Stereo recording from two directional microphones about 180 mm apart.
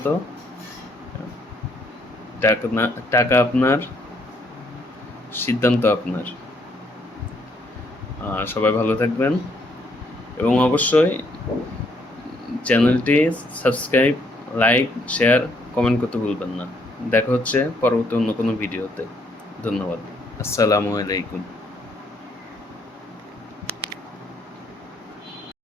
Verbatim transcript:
তো টাকা না টাকা আপনার, সিদ্ধান্ত আপনার। সবাই ভালো থাকবেন এবং অবশ্যই চ্যানেলটি সাবস্ক্রাইব, লাইক, শেয়ার, কমেন্ট করতে ভুলবেন না। দেখা হচ্ছে পরবর্তী অন্য কোনো ভিডিওতে। ধন্যবাদ। আসসালামু আলাইকুম।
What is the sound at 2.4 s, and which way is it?
Speech, 15° left (ahead or behind).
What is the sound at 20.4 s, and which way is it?
Speech, 15° left (ahead or behind).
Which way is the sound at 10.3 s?
10° left (ahead or behind).